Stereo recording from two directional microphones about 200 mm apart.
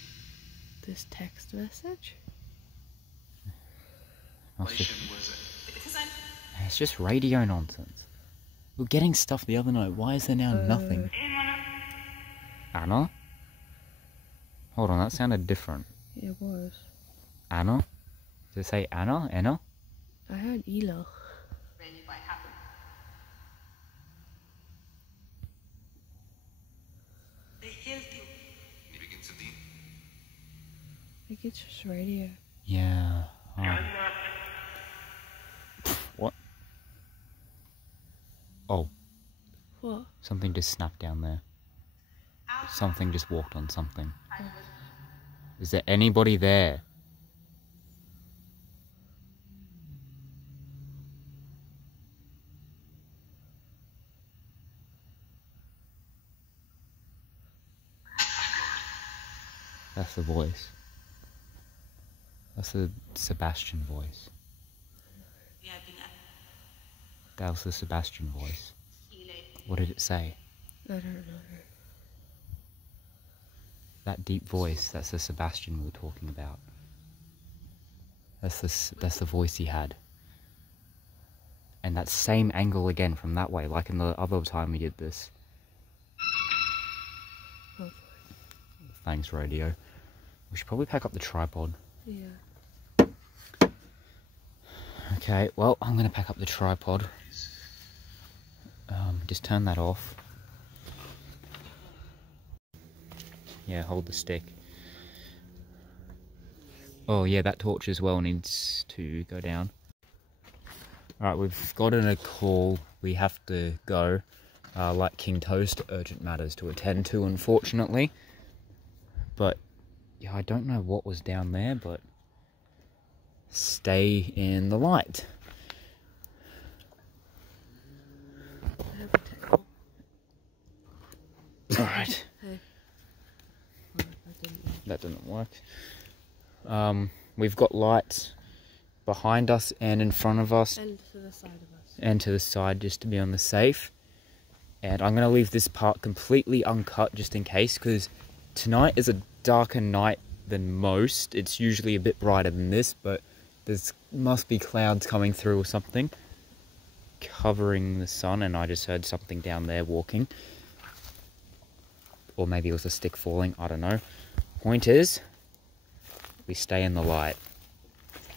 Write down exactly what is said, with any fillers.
this text message. It's just radio nonsense. We were getting stuff the other night. Why is there now uh, nothing? Anna? Hold on, that sounded different. It was. Anna? Did it say Anna? Anna? I heard Ela. I think it's just radio. Yeah. Oh. What? Oh. What? Something just snapped down there. Something just walked on something. Oh. Is there anybody there? That's the voice. That's the Sebastian voice. That was the Sebastian voice. What did it say? I don't know. That deep voice, that's the Sebastian we were talking about. That's the, that's the voice he had. And that same angle again from that way, like in the other time we did this. Oh. Thanks, radio. We should probably pack up the tripod. Yeah. Okay, well, I'm going to pack up the tripod. Um, just turn that off. Yeah, hold the stick. Oh yeah, that torch as well needs to go down. Alright, we've gotten a call. We have to go. Uh, like King Toast, urgent matters to attend to, unfortunately. But, yeah, I don't know what was down there, but stay in the light. Alright. Hey. That didn't work. Um, we've got lights behind us and in front of us. And to the side of us. And to the side, just to be on the safe. And I'm going to leave this part completely uncut just in case, because tonight is a darker night than most. It's usually a bit brighter than this, but there's must be clouds coming through or something covering the sun, and I just heard something down there walking. Or maybe it was a stick falling, I don't know. Point is, we stay in the light.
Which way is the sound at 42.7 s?
20° left (ahead or behind).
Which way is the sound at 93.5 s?
10° left (ahead or behind).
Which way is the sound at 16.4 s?
50° left (ahead or behind).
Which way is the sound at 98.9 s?
20° left (ahead or behind).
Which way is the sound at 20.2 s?
60° left (ahead or behind).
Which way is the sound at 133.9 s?
60° left (ahead or behind).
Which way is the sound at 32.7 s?
30° left (ahead or behind).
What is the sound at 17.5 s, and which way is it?
Speech, 10° left (ahead or behind).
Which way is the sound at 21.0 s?
60° left (ahead or behind).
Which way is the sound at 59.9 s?
15° left (ahead or behind).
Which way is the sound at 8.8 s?
15° left (ahead or behind).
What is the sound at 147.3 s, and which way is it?
Speech, 5° left (ahead or behind).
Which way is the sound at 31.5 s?
65° left (ahead or behind).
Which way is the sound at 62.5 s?
25° left (ahead or behind).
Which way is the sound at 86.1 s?
35° left (ahead or behind).